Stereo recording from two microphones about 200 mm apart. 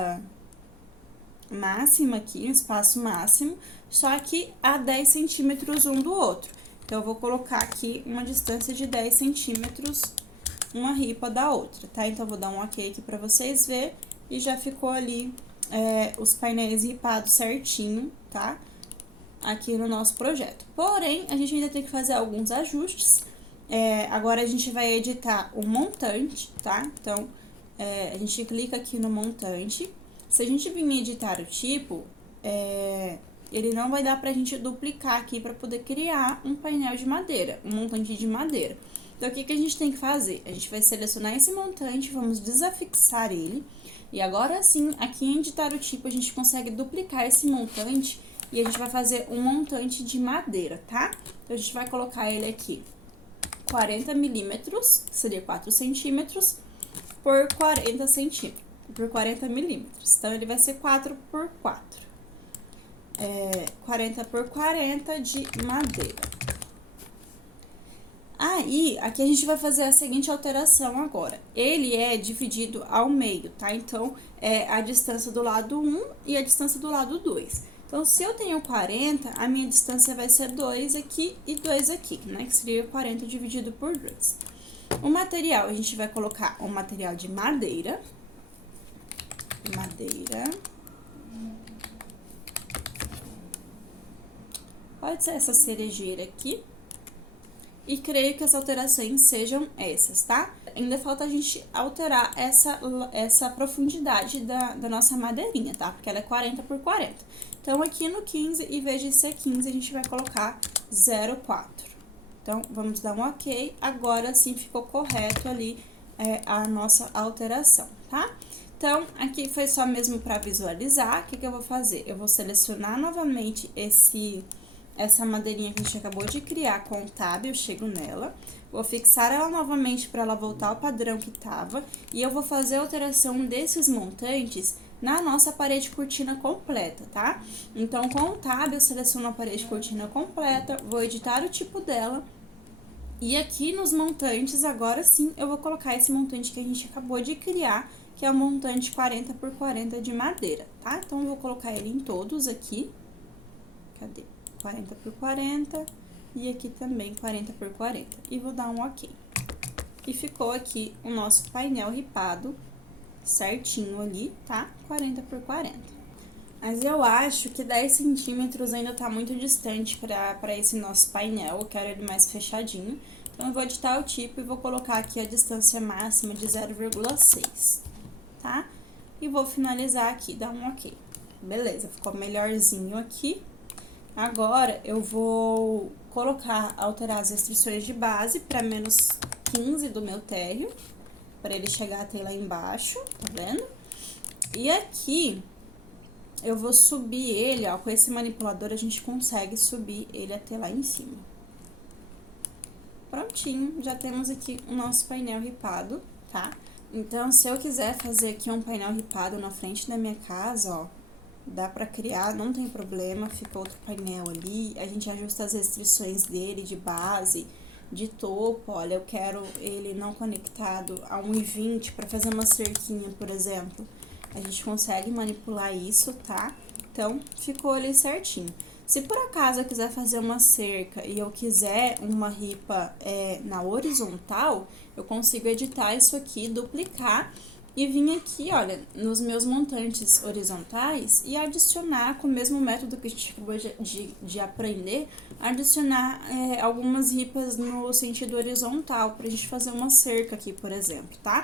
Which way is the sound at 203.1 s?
25° right (ahead or behind).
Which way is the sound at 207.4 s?
20° right (ahead or behind).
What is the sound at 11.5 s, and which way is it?
A woman's voice, 50° right (ahead or behind).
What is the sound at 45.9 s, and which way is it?
A woman's voice, 25° right (ahead or behind).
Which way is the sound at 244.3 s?
20° right (ahead or behind).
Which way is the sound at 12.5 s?
20° right (ahead or behind).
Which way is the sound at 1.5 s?
25° right (ahead or behind).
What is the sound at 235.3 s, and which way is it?
A woman's voice, 25° right (ahead or behind).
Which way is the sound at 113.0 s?
25° right (ahead or behind).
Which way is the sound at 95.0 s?
20° right (ahead or behind).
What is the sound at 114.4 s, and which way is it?
A woman's voice, 25° right (ahead or behind).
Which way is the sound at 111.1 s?
25° right (ahead or behind).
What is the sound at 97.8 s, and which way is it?
A woman's voice, 25° right (ahead or behind).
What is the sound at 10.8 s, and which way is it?
Speech, 25° right (ahead or behind).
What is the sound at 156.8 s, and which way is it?
A woman's voice, 20° right (ahead or behind).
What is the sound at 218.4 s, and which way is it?
Speech, 20° right (ahead or behind).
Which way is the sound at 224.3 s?
20° right (ahead or behind).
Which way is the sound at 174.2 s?
20° right (ahead or behind).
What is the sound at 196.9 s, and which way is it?
A woman's voice, 25° right (ahead or behind).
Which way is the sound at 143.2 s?
25° right (ahead or behind).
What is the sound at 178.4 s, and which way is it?
A woman's voice, 25° right (ahead or behind).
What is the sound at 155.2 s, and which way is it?
A woman's voice, 25° right (ahead or behind).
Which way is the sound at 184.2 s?
20° right (ahead or behind).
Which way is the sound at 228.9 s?
25° right (ahead or behind).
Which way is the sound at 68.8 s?
25° right (ahead or behind).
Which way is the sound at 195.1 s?
25° right (ahead or behind).